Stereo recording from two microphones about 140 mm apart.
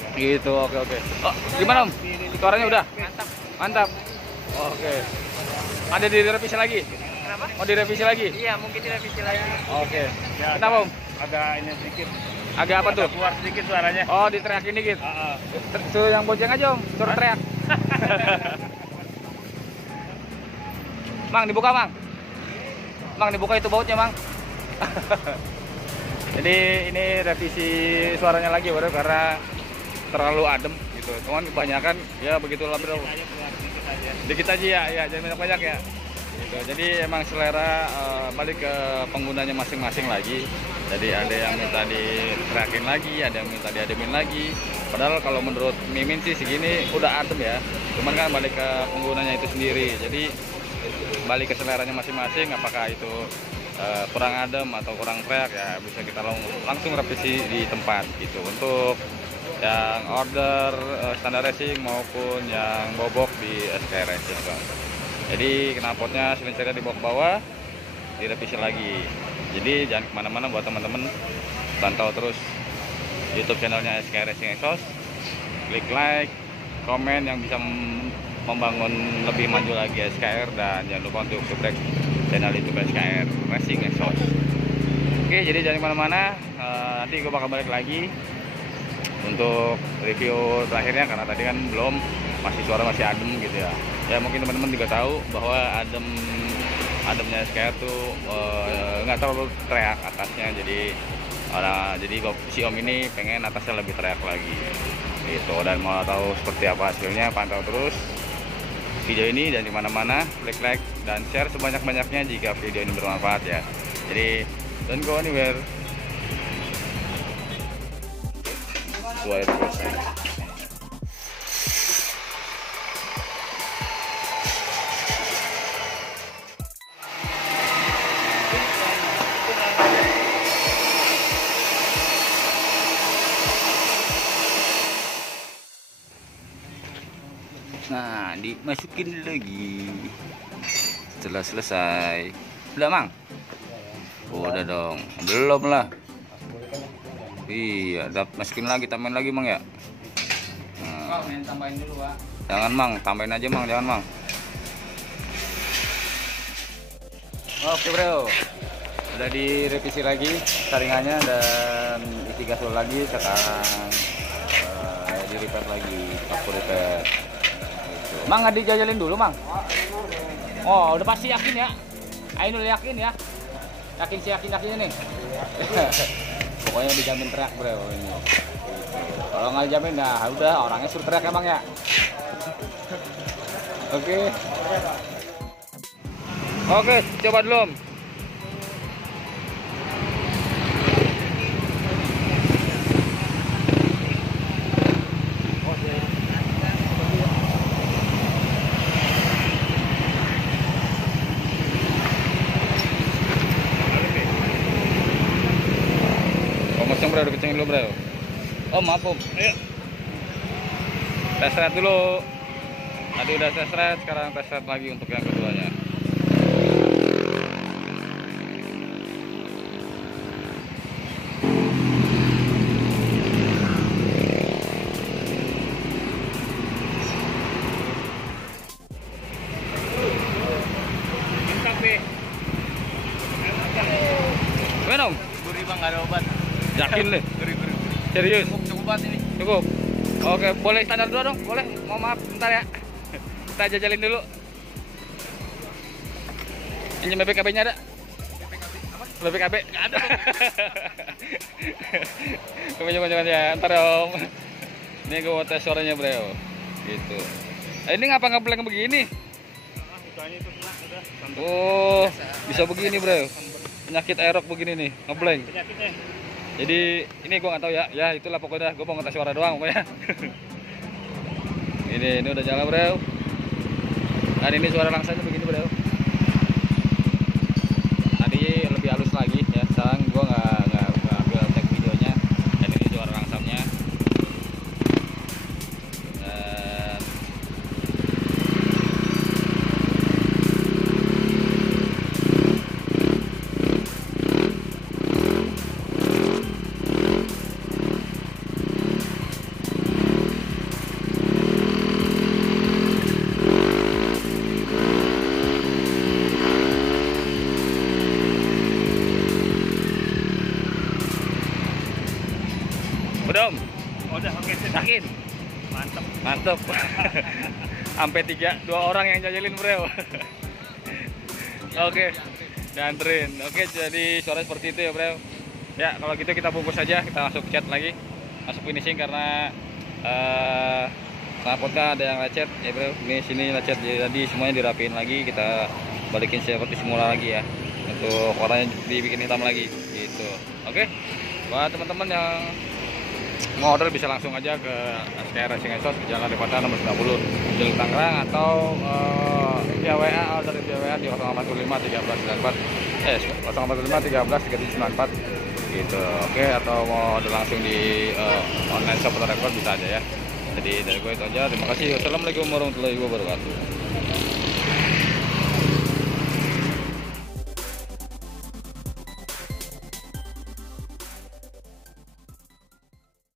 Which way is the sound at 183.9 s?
30° right (ahead or behind).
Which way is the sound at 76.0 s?
10° right (ahead or behind).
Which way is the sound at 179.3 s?
35° right (ahead or behind).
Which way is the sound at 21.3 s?
5° right (ahead or behind).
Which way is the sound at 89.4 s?
15° right (ahead or behind).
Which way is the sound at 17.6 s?
Centre (ahead or behind).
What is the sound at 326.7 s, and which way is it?
Speech, 5° right (ahead or behind).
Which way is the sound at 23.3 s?
5° right (ahead or behind).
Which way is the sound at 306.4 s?
5° left (ahead or behind).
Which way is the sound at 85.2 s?
10° right (ahead or behind).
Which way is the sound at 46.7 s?
15° right (ahead or behind).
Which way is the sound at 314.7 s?
15° right (ahead or behind).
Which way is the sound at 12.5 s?
Centre (ahead or behind).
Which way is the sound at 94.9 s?
5° left (ahead or behind).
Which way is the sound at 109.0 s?
15° right (ahead or behind).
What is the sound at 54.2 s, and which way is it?
Speech, 5° right (ahead or behind).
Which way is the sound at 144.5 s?
5° right (ahead or behind).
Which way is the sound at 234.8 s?
15° right (ahead or behind).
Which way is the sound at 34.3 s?
15° right (ahead or behind).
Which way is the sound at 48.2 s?
10° right (ahead or behind).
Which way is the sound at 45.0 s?
15° right (ahead or behind).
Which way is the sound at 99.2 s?
Centre (ahead or behind).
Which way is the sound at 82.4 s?
10° right (ahead or behind).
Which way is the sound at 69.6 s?
10° right (ahead or behind).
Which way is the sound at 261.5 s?
15° right (ahead or behind).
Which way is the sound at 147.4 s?
5° right (ahead or behind).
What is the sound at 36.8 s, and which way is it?
Speech, 10° right (ahead or behind).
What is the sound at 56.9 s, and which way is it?
Speech, 10° right (ahead or behind).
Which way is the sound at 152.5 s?
5° right (ahead or behind).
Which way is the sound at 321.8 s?
15° right (ahead or behind).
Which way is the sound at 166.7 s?
25° right (ahead or behind).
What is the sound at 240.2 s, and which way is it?
Speech, 10° right (ahead or behind).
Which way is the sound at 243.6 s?
10° right (ahead or behind).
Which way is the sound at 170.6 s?
30° right (ahead or behind).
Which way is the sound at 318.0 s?
15° right (ahead or behind).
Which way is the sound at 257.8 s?
10° right (ahead or behind).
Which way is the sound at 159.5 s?
20° right (ahead or behind).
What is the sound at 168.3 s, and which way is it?
Speech, 25° right (ahead or behind).